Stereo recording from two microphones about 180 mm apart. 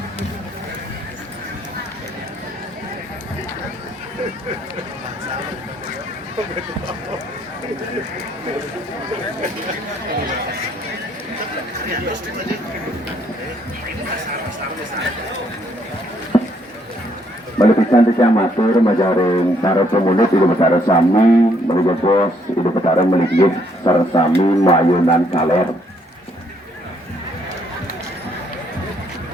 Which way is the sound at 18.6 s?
25° left (ahead or behind).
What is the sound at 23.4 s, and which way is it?
Speech, 20° left (ahead or behind).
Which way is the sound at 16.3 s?
30° left (ahead or behind).